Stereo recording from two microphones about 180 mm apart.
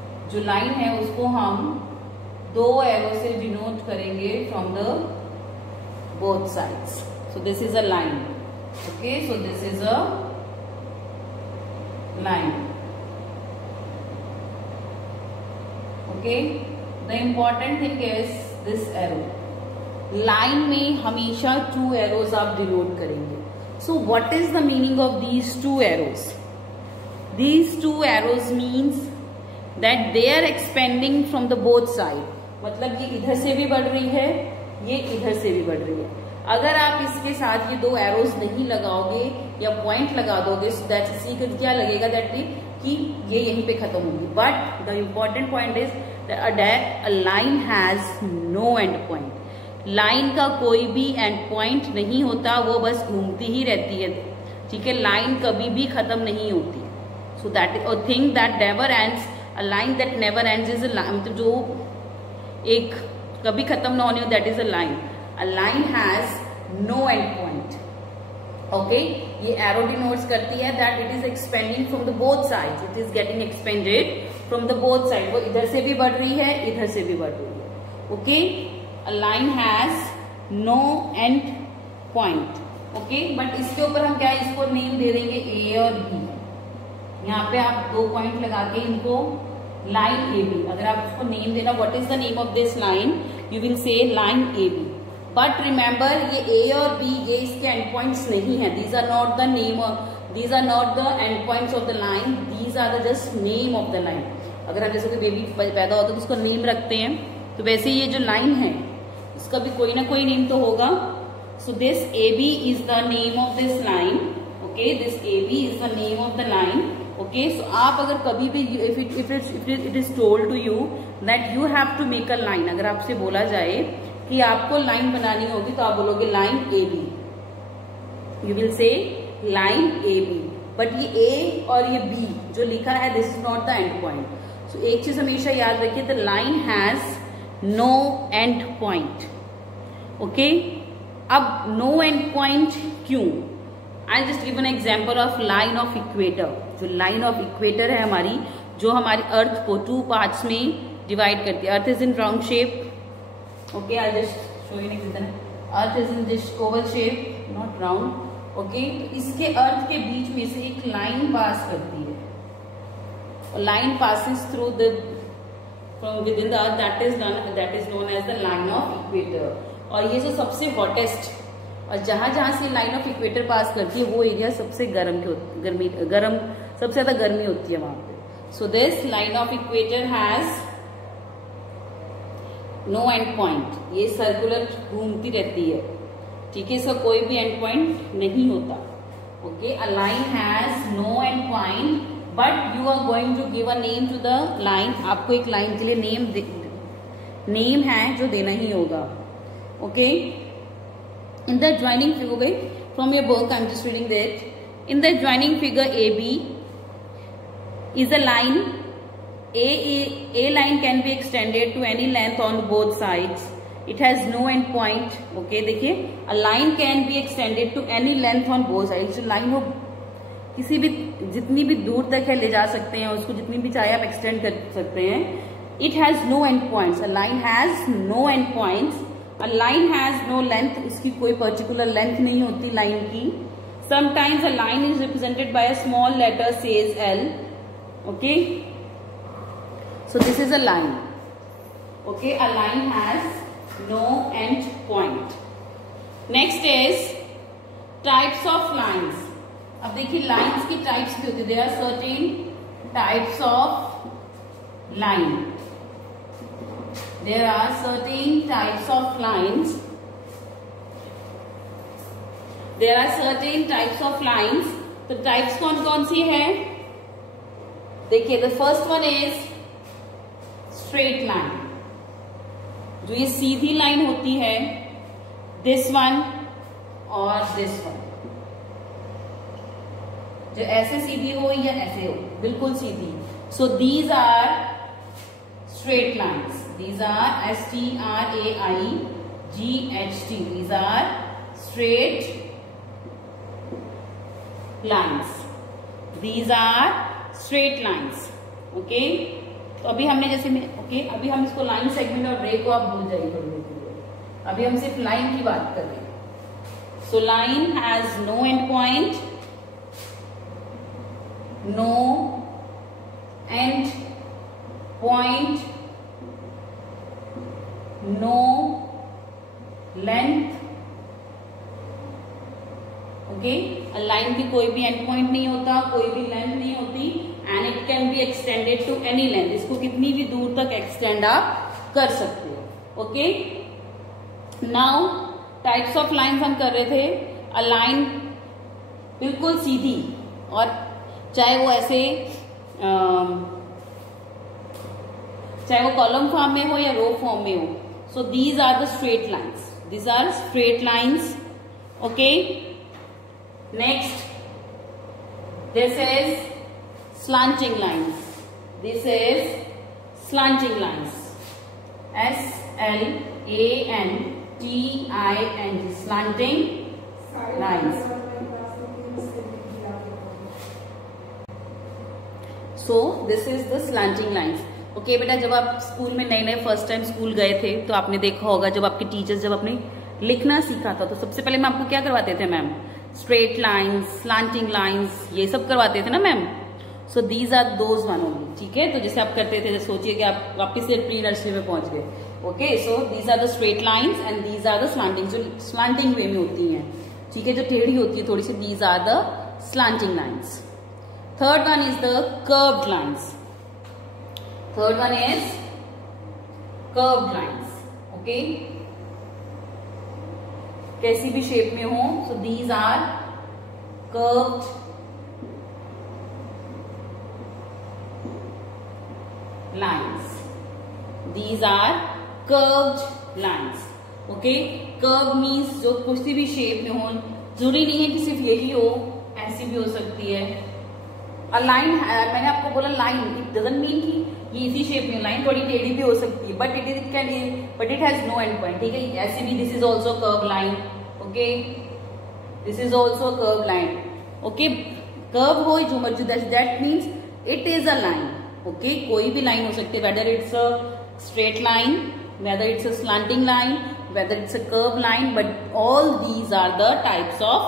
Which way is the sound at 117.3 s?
30° left (ahead or behind).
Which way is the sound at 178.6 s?
25° left (ahead or behind).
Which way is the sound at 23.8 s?
15° left (ahead or behind).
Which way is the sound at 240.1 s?
20° left (ahead or behind).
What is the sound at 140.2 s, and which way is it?
A woman's voice, 10° right (ahead or behind).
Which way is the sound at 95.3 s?
20° left (ahead or behind).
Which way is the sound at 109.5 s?
25° left (ahead or behind).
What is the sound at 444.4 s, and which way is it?
A woman's voice, 30° left (ahead or behind).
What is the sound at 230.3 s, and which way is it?
A woman's voice, 15° left (ahead or behind).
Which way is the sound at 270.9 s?
20° left (ahead or behind).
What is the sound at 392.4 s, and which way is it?
A woman's voice, 15° left (ahead or behind).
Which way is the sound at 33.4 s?
25° left (ahead or behind).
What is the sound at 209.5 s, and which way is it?
A woman's voice, 10° left (ahead or behind).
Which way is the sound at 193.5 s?
25° left (ahead or behind).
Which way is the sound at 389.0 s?
35° left (ahead or behind).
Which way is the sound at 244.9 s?
45° left (ahead or behind).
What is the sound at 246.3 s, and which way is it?
A woman's voice, 35° left (ahead or behind).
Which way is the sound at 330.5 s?
35° left (ahead or behind).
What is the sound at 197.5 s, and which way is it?
A woman's voice, 10° left (ahead or behind).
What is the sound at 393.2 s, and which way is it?
A woman's voice, 30° left (ahead or behind).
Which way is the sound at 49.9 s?
5° left (ahead or behind).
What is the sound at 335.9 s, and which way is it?
A woman's voice, 30° left (ahead or behind).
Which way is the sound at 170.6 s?
30° left (ahead or behind).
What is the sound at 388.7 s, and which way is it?
A woman's voice, 30° left (ahead or behind).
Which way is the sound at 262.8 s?
40° left (ahead or behind).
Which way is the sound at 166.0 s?
35° left (ahead or behind).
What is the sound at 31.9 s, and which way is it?
A woman's voice, 20° left (ahead or behind).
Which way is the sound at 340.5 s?
25° left (ahead or behind).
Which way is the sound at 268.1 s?
25° left (ahead or behind).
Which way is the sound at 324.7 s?
45° left (ahead or behind).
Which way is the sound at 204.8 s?
5° left (ahead or behind).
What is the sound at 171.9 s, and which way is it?
A woman's voice, 20° left (ahead or behind).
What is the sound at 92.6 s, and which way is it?
A woman's voice, 30° left (ahead or behind).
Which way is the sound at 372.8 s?
15° left (ahead or behind).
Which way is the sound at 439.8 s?
5° left (ahead or behind).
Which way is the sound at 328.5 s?
50° left (ahead or behind).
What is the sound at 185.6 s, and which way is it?
A woman's voice, 30° left (ahead or behind).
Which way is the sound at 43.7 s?
20° left (ahead or behind).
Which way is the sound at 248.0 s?
35° left (ahead or behind).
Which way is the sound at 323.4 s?
25° left (ahead or behind).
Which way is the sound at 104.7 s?
20° left (ahead or behind).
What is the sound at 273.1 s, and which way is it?
A woman's voice, 30° left (ahead or behind).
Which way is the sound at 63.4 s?
5° left (ahead or behind).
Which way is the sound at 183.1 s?
30° left (ahead or behind).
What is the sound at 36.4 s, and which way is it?
A woman's voice, 10° left (ahead or behind).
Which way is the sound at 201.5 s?
20° left (ahead or behind).